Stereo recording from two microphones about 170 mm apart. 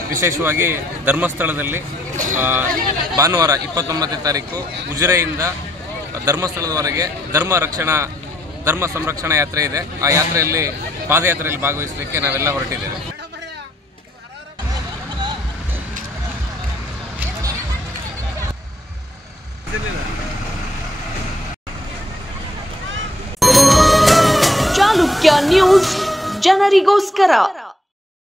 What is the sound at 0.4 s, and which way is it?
A man's voice, 15° right (ahead or behind).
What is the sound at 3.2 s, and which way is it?
A man's voice, 20° right (ahead or behind).